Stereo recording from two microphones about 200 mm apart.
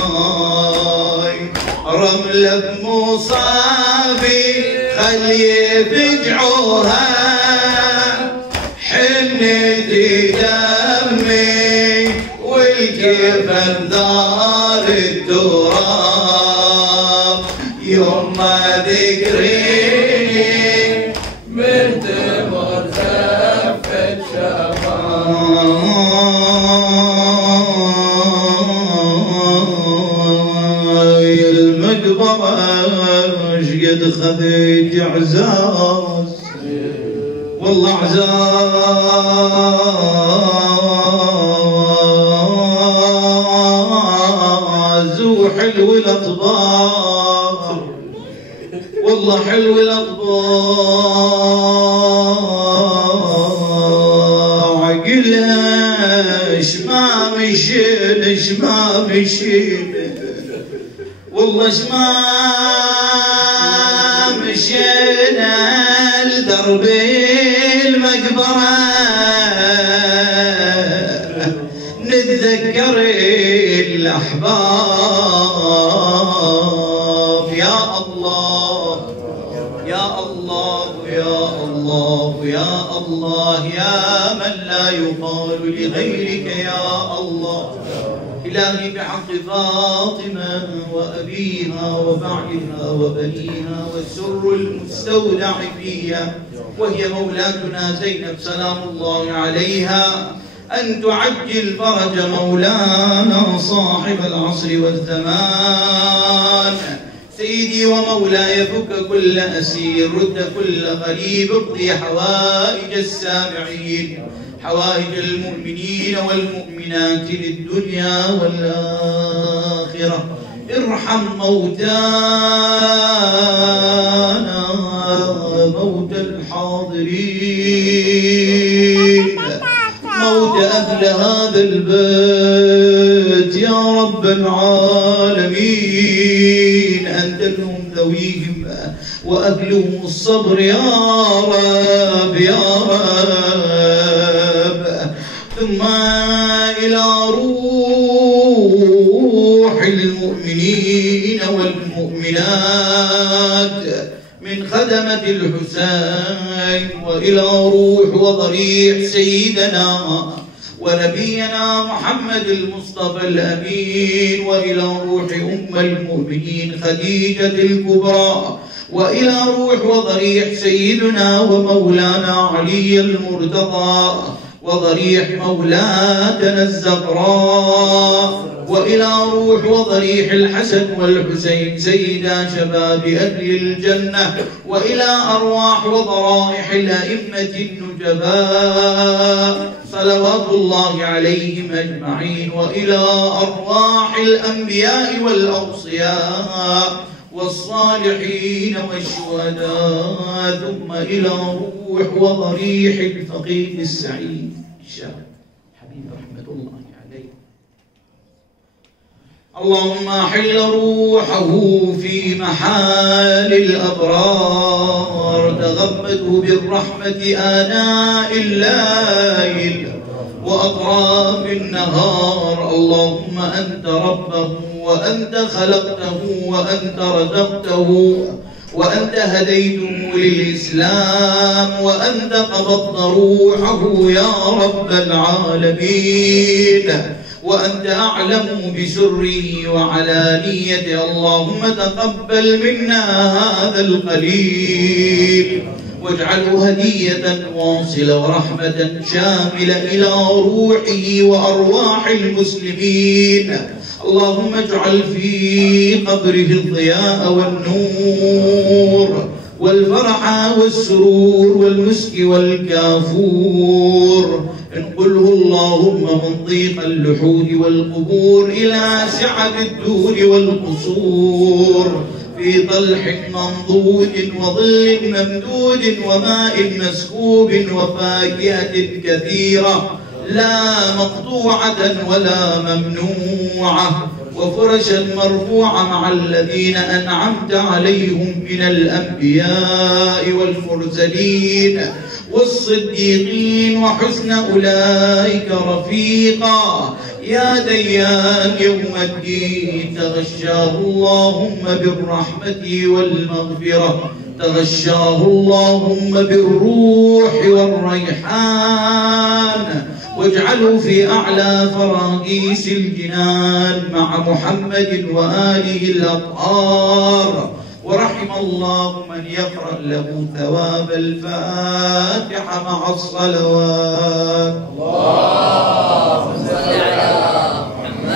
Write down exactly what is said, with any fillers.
رملة بمصابي خلي يفجعوها حنتي دمي والكفن دار التراب يوم ما ذكريني من تمر زفت شباب قد خذيت اعزاز والله اعزاز وحلو الاطباق والله حلو الاطباق عقلها شمام الشين شمام الشين والله شمام مشينا لدرب المقبرة نتذكر الأحباب يا الله يا الله يا الله يا الله يا من لا يقال لغيرك يا الله إلهي بحق فاطمة وأبيها وبعلها وبنيها والسر المستودع فيها وهي مولاتنا زينب سلام الله عليها أن تعجل فرج مولانا صاحب العصر والزمان سيدي ومولاي فك كل أسير رد كل غريب اقضي حوائج السامعين حوائج المؤمنين والمؤمنات للدنيا والآخرة ارحم موتانا موت الحاضرين موت أهل هذا البيت يا رب العالمين أنت لهم ذويهم وأهلهم الصبر يا رب يا رب ثم إلى روح المؤمنين والمؤمنات من خدمة الحسين وإلى روح وضريح سيدنا ونبينا محمد المصطفى الأمين وإلى روح أم المؤمنين خديجة الكبرى وإلى روح وضريح سيدنا ومولانا علي المرتضى وضريح مولاتنا الزغراء، وإلى روح وضريح الحسن والحسين سيدا شباب أهل الجنة، وإلى أرواح وضرائح الأئمة النجباء صلوات الله عليهم أجمعين، وإلى أرواح الأنبياء والأوصياء والصالحين والشهداء، ثم إلى روح وضريح الفقيه السعيد الشاب حبيب رحمة الله عليه. اللهم أحل روحه في محال الأبرار، تغمده بالرحمة آناء الليل وأطراف النهار. اللهم أنت ربه وأنت خلقته وأنت رزقته وأنت هديته للإسلام وأنت قبضت روحه يا رب العالمين، وأنت أعلم بسره وعلانيته. اللهم تقبل منا هذا القليل واجعله هدية واصلة ورحمة شاملة إلى روحه وأرواح المسلمين. اللهم اجعل في قبره الضياء والنور والفرح والسرور والمسك والكافور. انقله اللهم من ضيق اللحود والقبور إلى سعة الدور والقصور، في طلح منضود وظل ممدود وماء مسكوب وفاكهة كثيرة لا مقطوعة ولا ممنوعة، وفرشا مرفوعة مع الذين أنعمت عليهم من الأنبياء والمرسلين والصديقين، وحسن أولئك رفيقا. يا ديان يوم الدين تغشاه اللهم بالرحمة والمغفرة، تغشاه اللهم بالروح والريحان، واجعله في أعلى فراديس الجنان مع محمد وآله الأطهار. ورحم الله من يقرأ له ثواب الفاتحة مع الصلوات.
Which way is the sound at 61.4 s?
50° left (ahead or behind).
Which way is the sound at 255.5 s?
50° left (ahead or behind).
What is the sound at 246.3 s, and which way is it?
Speech, 50° left (ahead or behind).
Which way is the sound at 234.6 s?
50° left (ahead or behind).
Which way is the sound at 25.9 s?
50° left (ahead or behind).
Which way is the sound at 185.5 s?
50° left (ahead or behind).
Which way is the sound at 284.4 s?
50° left (ahead or behind).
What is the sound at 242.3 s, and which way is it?
Speech, 50° left (ahead or behind).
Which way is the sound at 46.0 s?
55° left (ahead or behind).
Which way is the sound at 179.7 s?
50° left (ahead or behind).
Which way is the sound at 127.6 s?
50° left (ahead or behind).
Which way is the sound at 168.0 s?
50° left (ahead or behind).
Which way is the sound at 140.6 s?
50° left (ahead or behind).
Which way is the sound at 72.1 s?
50° left (ahead or behind).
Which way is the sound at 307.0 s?
55° left (ahead or behind).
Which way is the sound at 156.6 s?
50° left (ahead or behind).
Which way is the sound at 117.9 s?
50° left (ahead or behind).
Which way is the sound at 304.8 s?
50° left (ahead or behind).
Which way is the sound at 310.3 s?
55° left (ahead or behind).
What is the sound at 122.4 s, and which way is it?
Music, 50° left (ahead or behind).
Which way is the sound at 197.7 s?
50° left (ahead or behind).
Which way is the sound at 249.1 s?
50° left (ahead or behind).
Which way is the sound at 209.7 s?
50° left (ahead or behind).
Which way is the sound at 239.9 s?
50° left (ahead or behind).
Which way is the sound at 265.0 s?
50° left (ahead or behind).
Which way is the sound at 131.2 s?
50° left (ahead or behind).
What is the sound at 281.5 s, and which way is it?
A man's voice, 50° left (ahead or behind).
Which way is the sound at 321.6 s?
50° left (ahead or behind).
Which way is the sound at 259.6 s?
50° left (ahead or behind).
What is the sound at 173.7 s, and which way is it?
A man's voice, 50° left (ahead or behind).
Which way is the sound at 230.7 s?
50° left (ahead or behind).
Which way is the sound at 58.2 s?
50° left (ahead or behind).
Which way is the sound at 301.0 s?
50° left (ahead or behind).